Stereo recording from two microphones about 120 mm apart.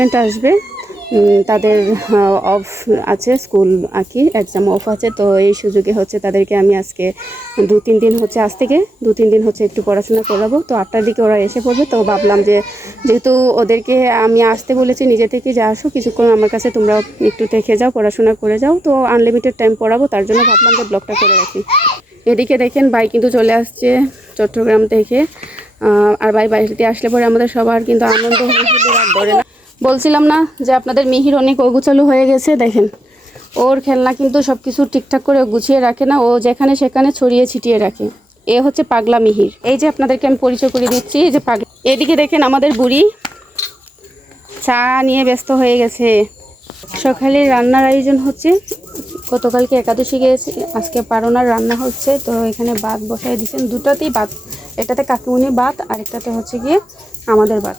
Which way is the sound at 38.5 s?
10° right (ahead or behind).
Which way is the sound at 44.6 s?
15° right (ahead or behind).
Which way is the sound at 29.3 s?
10° right (ahead or behind).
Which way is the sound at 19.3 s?
20° right (ahead or behind).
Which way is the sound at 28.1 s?
45° right (ahead or behind).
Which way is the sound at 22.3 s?
10° right (ahead or behind).